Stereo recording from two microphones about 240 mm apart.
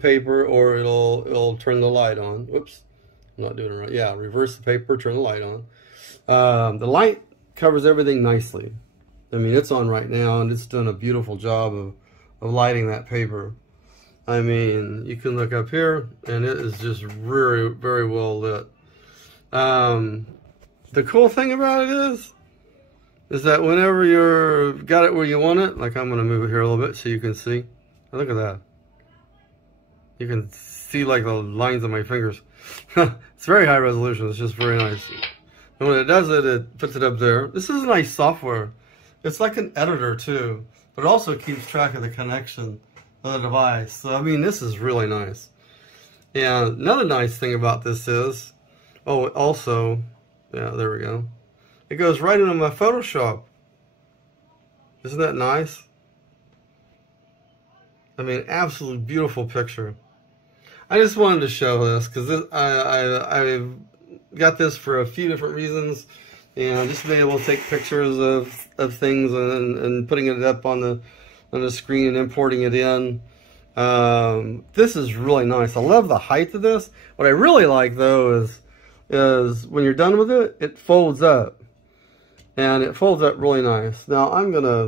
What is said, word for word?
paper, or it'll it'll turn the light on. Whoops, I'm not doing it right. Yeah, reverse the paper, turn the light on. Um, the light covers everything nicely. I mean, it's on right now, and it's done a beautiful job of, of lighting that paper. I mean, you can look up here, and it is just very, very well lit. Um, the cool thing about it is, is that whenever you're got it where you want it, like I'm going to move it here a little bit so you can see. Oh, look at that. You can see like the lines of my fingers. It's very high resolution. It's just very nice. And when it does it, it puts it up there. This is nice software. It's like an editor too, but it also keeps track of the connection of the device. So, I mean, this is really nice. And another nice thing about this is, oh, also, yeah, there we go. It goes right into my Photoshop. Isn't that nice? I mean, absolutely beautiful picture. I just wanted to show this because I, I, I got this for a few different reasons. And just being able to take pictures of, of things and, and putting it up on the on the screen and importing it in. Um, this is really nice. I love the height of this. What I really like though is is when you're done with it, it folds up. And it folds up really nice. Now I'm gonna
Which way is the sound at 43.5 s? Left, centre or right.
Right.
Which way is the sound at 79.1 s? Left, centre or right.
Centre.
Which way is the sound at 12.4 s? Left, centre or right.
Centre.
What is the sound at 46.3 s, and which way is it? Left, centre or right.
Speech, centre.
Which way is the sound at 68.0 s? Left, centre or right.
Centre.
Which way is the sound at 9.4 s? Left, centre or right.
Centre.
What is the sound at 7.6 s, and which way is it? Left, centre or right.
A man's voice, centre.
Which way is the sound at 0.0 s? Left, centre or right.
Right.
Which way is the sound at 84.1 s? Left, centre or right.
Left.